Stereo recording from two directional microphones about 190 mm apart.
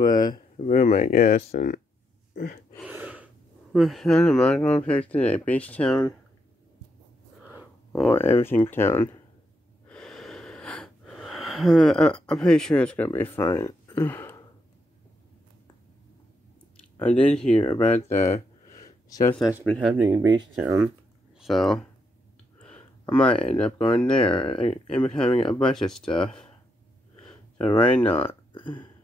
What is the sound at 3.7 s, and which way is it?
Speech, centre (ahead or behind).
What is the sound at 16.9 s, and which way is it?
Speech, 5° left (ahead or behind).